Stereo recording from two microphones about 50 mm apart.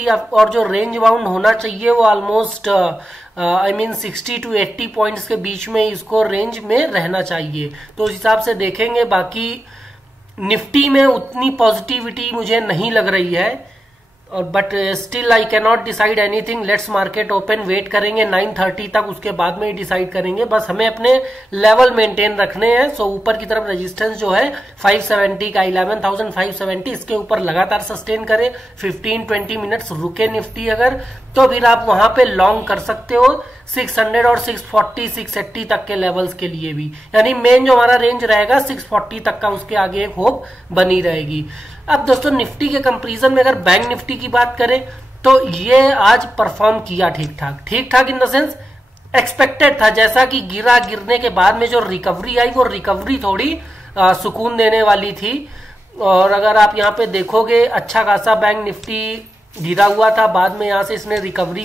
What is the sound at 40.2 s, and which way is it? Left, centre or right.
A woman's voice, centre.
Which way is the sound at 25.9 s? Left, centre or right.
Centre.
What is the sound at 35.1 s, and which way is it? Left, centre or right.
A woman's voice, centre.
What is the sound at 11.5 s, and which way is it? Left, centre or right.
Speech, centre.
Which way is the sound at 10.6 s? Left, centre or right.
Centre.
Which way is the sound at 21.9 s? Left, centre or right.
Centre.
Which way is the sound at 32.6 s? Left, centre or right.
Centre.